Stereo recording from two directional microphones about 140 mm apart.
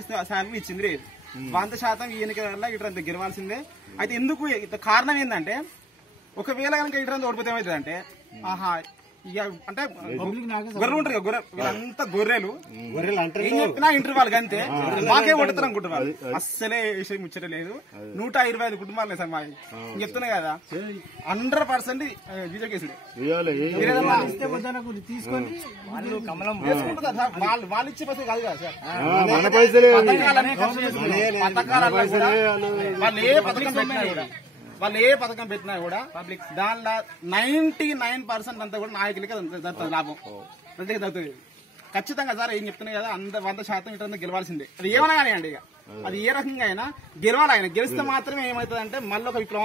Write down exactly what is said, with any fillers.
Salary ఇచ్చింది లేదు. వంద శాతం ఈయనకల్లా ఇటు గెలవాల్సిందే. అయితే ఎందుకు కారణం ఏంటంటే ఒకవేళ కనుక ఇటు ఓడిపోతే ఏమవుతుంది అంటే ఆహా అంటే గొర్రెలు ఉంటారు కదా, గొర్రె వీళ్ళంతా గొర్రెలు ఏం చెప్పినా ఇంటర్ వాళ్ళకి అంతే మాకే ఓడుతారు అనుకుంటున్నారు. అస్సలే విషయం ముచ్చట లేదు. నూట ఇరవై ఐదు కుటుంబాలు సార్ మా చెప్తున్నా కదా, హండ్రెడ్ పర్సెంట్ బీజేకేసుడే తీసుకొని వాళ్ళు వాళ్ళు ఇచ్చే పైసలు కాదు కదా సార్. వాళ్ళు ఏ పథకం పెట్టినా కూడా వాళ్ళు ఏ పథకం పెట్టినా కూడా పబ్లిక్ దానిలో నైన్టీ నైన్ పర్సెంట్ అంతా కూడా నాయకులకే దక్కుతుంది లాభం, ప్రజలకి దక్కుతుంది ఖచ్చితంగా సార్. ఏం చెప్తున్నాయి కదా, అంత వంద శాతం ఇటు గెలవాల్సిందే. అది ఏమన్నా కానీ అండి, ఇక అది ఏ రకంగా అయినా గెలవాలి. ఆయన గెలిస్తే మాత్రమే ఏమవుతుంది అంటే మళ్ళీ ఒక విప్లవం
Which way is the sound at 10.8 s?
15° left (ahead or behind).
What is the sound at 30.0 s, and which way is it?
Speech, 20° left (ahead or behind).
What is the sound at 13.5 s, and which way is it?
A man's voice, 15° left (ahead or behind).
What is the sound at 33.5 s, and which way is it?
Speech, 10° left (ahead or behind).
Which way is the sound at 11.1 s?
5° left (ahead or behind).